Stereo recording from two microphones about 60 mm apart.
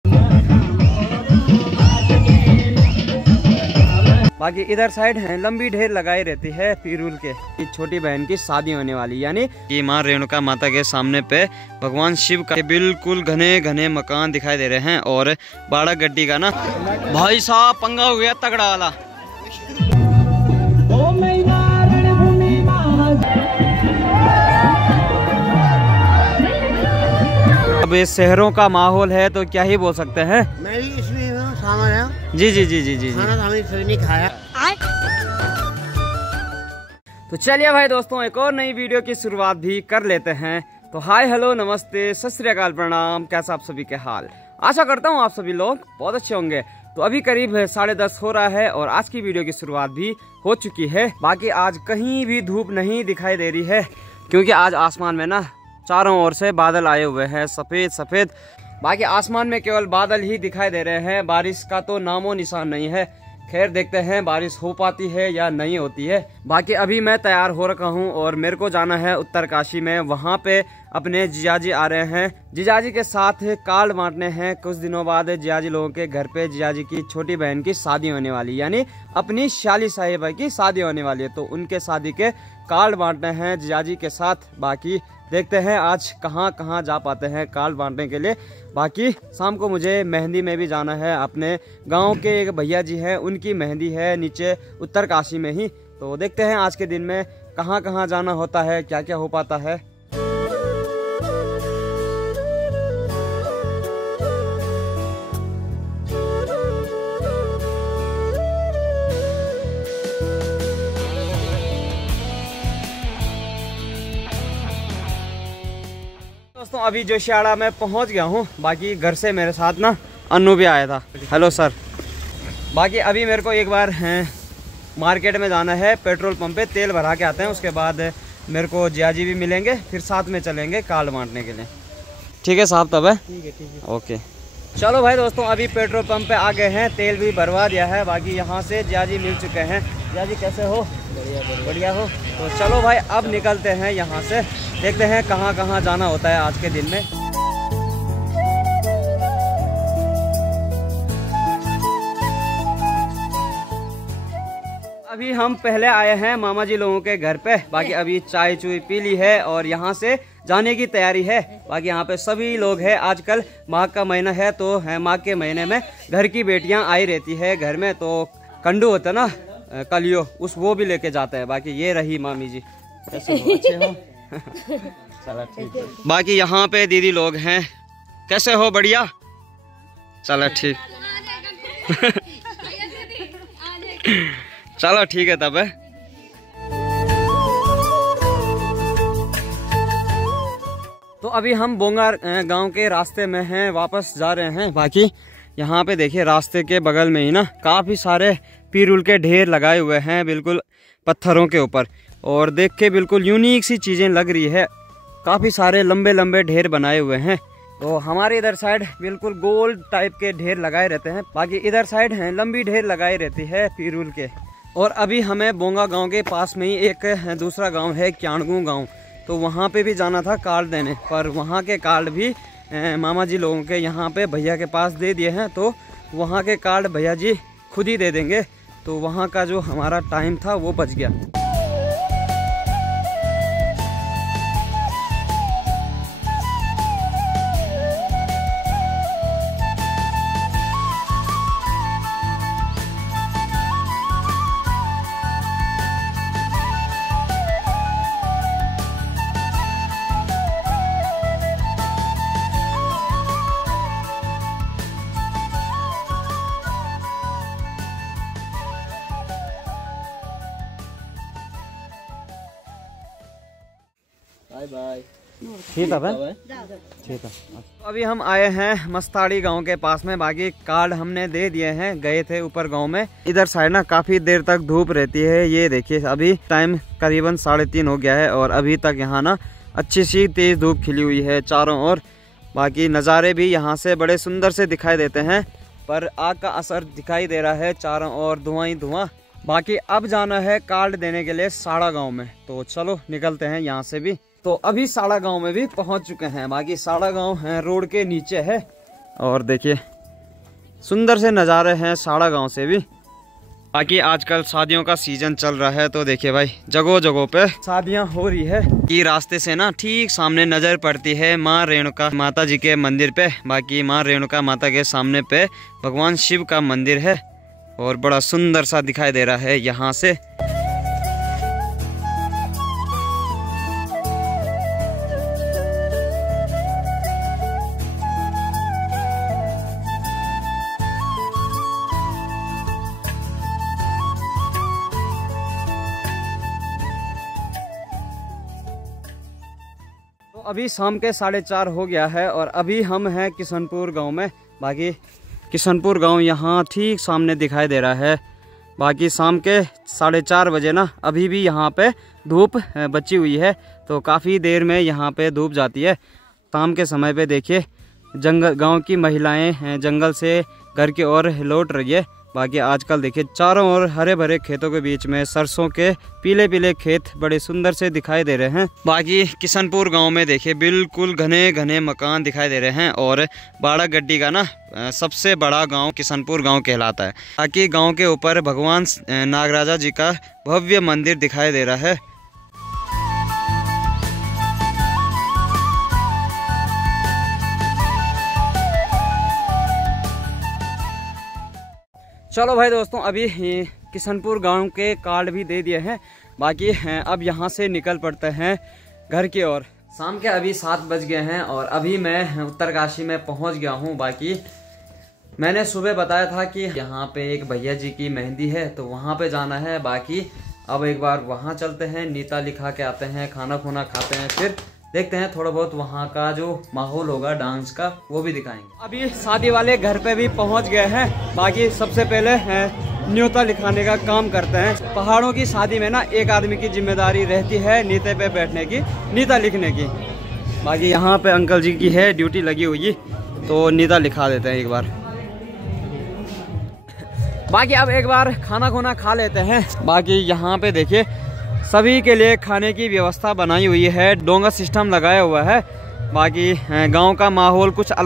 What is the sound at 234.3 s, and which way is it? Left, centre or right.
Music, centre.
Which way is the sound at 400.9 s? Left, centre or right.
Left.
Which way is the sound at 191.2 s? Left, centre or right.
Left.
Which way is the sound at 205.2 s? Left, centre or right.
Left.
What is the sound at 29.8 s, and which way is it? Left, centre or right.
Speech, centre.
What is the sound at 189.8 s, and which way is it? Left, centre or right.
Music, centre.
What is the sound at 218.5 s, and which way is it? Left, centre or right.
Speech, left.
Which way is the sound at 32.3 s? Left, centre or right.
Centre.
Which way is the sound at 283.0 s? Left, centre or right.
Centre.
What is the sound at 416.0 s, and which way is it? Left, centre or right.
Speech, left.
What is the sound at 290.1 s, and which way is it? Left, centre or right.
Speech, centre.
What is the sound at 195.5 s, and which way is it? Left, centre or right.
Speech, centre.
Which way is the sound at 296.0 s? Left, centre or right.
Left.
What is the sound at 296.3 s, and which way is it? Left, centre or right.
Speech, centre.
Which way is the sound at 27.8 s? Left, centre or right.
Centre.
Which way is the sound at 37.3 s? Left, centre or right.
Left.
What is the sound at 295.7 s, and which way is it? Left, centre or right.
Speech, left.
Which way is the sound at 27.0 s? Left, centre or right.
Right.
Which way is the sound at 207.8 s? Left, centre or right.
Left.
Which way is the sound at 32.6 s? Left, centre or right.
Centre.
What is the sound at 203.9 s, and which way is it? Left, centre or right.
Speech, left.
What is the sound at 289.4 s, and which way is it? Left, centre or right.
Speech, left.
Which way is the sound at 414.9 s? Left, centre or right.
Centre.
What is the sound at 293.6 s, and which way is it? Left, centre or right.
Speech, left.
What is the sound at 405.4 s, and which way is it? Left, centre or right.
Speech, centre.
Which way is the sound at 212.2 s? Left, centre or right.
Left.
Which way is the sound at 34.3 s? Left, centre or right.
Centre.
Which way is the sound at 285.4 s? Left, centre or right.
Centre.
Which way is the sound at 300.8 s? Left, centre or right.
Centre.